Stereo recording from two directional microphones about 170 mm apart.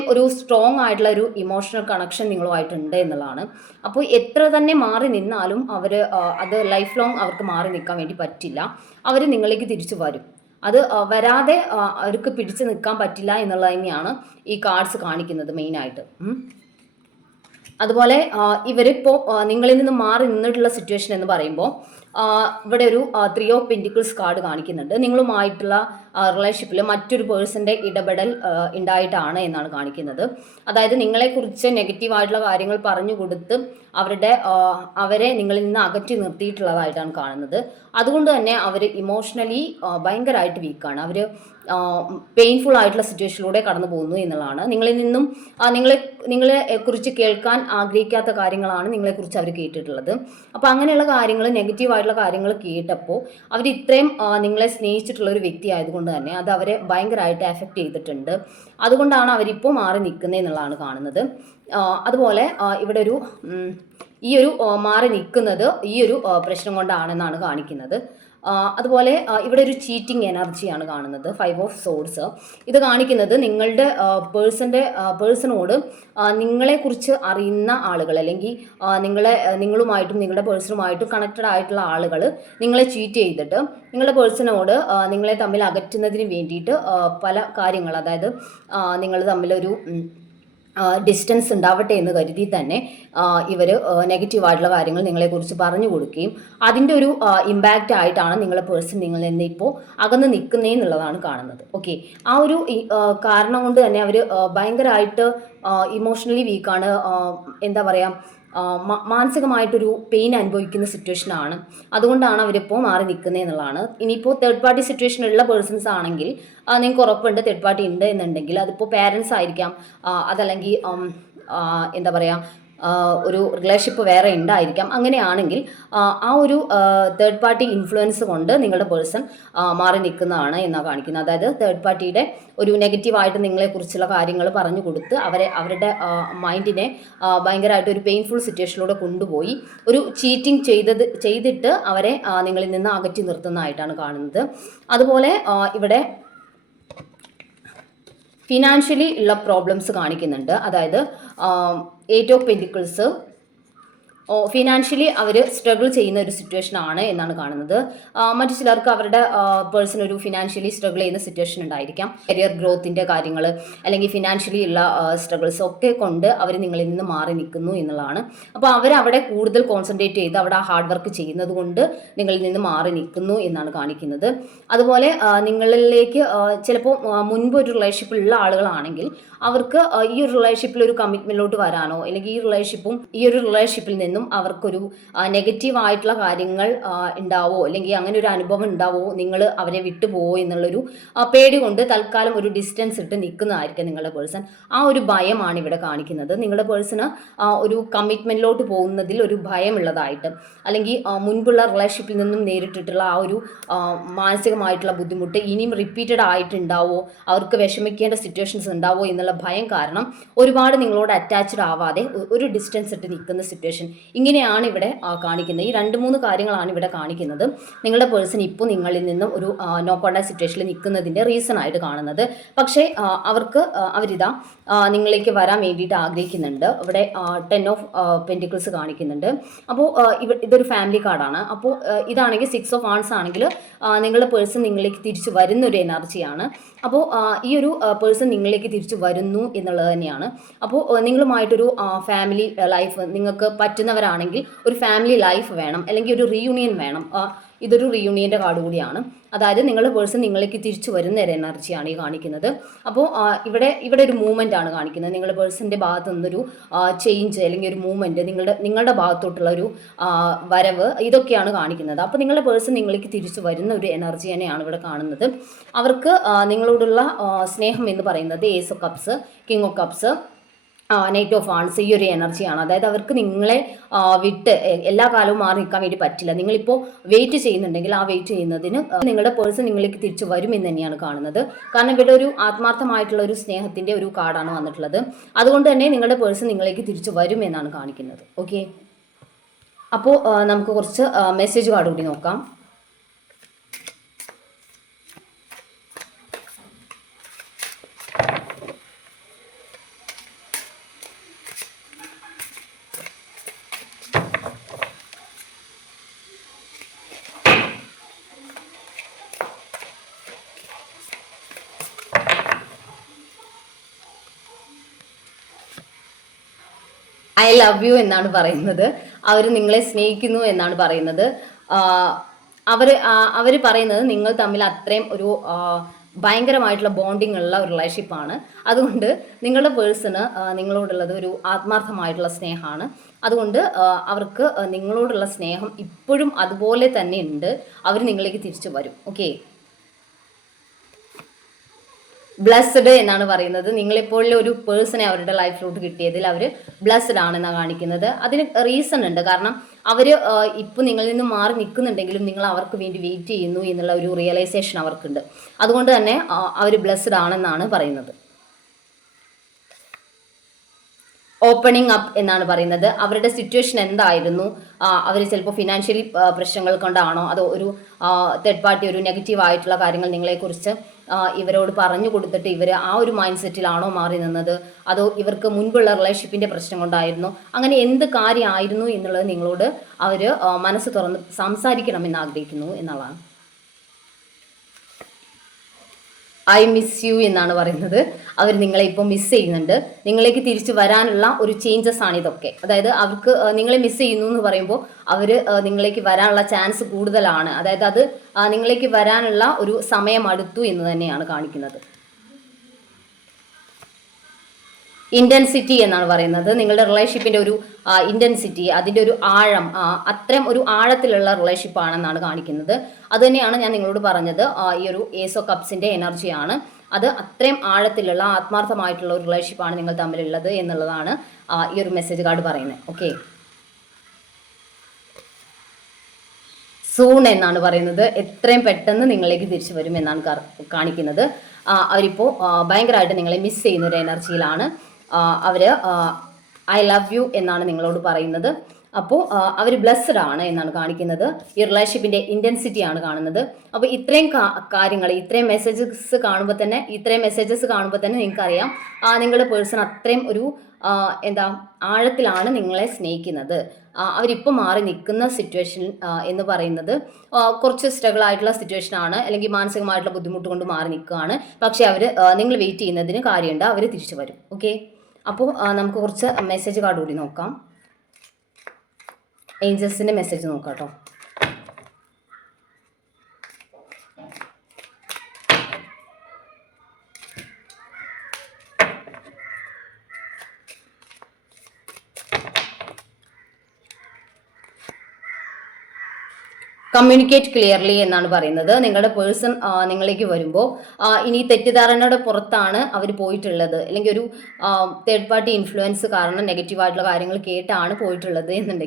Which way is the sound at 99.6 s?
10° left (ahead or behind).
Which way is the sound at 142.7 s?
10° left (ahead or behind).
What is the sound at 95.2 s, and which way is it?
A woman's voice, 10° left (ahead or behind).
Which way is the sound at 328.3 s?
10° left (ahead or behind).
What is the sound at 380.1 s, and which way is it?
A woman's voice, 10° left (ahead or behind).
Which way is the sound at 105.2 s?
15° left (ahead or behind).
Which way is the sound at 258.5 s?
10° left (ahead or behind).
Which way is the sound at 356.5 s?
10° left (ahead or behind).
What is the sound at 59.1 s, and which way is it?
A woman's voice, 10° left (ahead or behind).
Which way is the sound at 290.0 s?
10° left (ahead or behind).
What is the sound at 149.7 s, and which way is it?
A woman's voice, 15° left (ahead or behind).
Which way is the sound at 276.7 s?
10° left (ahead or behind).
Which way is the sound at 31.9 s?
15° left (ahead or behind).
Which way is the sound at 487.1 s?
10° right (ahead or behind).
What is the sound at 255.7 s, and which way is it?
A woman's voice, 10° left (ahead or behind).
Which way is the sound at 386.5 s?
15° left (ahead or behind).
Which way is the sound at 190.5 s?
10° left (ahead or behind).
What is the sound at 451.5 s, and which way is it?
A woman's voice, 15° left (ahead or behind).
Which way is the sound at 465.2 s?
10° left (ahead or behind).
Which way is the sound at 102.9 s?
15° left (ahead or behind).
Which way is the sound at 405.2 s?
10° left (ahead or behind).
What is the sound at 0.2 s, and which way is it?
Speech, 15° left (ahead or behind).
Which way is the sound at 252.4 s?
15° left (ahead or behind).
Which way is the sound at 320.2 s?
15° left (ahead or behind).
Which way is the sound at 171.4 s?
10° left (ahead or behind).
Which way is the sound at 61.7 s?
10° left (ahead or behind).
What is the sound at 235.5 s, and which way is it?
A woman's voice, 10° left (ahead or behind).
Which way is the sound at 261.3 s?
10° left (ahead or behind).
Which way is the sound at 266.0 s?
10° left (ahead or behind).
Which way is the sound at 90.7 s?
10° left (ahead or behind).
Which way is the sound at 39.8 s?
10° left (ahead or behind).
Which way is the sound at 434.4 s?
15° left (ahead or behind).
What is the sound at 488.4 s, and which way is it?
Speech, 15° left (ahead or behind).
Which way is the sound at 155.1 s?
15° left (ahead or behind).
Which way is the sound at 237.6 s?
15° left (ahead or behind).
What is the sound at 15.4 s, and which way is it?
Speech, 10° left (ahead or behind).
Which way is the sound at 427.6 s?
15° left (ahead or behind).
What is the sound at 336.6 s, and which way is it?
A woman's voice, 10° left (ahead or behind).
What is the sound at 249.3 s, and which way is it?
A woman's voice, 15° left (ahead or behind).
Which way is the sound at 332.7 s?
10° left (ahead or behind).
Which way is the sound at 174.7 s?
10° left (ahead or behind).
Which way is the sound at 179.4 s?
15° left (ahead or behind).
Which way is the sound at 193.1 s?
10° left (ahead or behind).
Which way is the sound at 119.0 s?
10° left (ahead or behind).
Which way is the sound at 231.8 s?
15° left (ahead or behind).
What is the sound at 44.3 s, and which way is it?
A woman's voice, 10° left (ahead or behind).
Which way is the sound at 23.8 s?
10° left (ahead or behind).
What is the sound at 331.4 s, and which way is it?
Speech, 15° left (ahead or behind).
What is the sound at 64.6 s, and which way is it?
A woman's voice, 15° left (ahead or behind).